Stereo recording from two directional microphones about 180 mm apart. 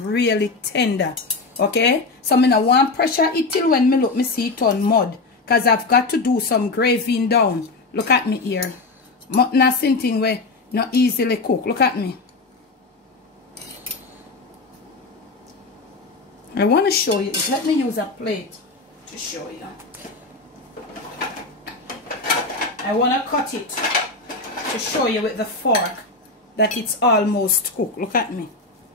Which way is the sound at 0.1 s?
70° left (ahead or behind).